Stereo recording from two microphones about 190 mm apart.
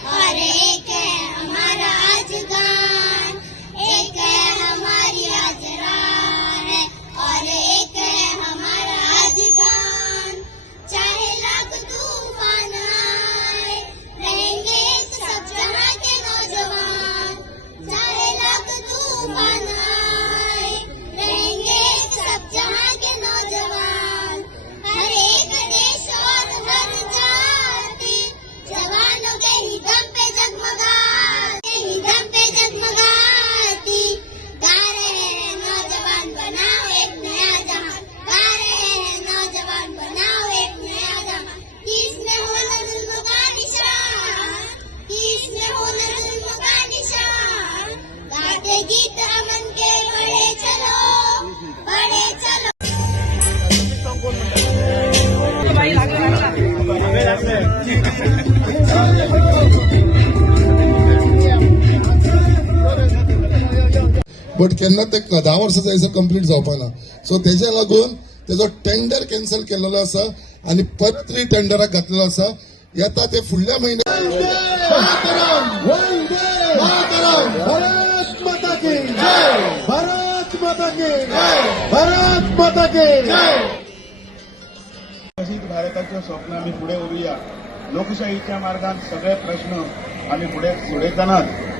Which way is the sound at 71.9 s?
70° left (ahead or behind).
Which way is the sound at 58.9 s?
90° left.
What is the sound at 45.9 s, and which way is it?
Child singing, 40° left (ahead or behind).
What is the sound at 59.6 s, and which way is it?
Music, 80° left.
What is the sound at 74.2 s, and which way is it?
Speech, 30° left (ahead or behind).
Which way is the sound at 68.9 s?
35° left (ahead or behind).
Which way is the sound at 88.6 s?
10° left (ahead or behind).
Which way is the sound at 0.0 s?
40° left (ahead or behind).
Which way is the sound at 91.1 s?
10° left (ahead or behind).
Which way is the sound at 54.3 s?
35° left (ahead or behind).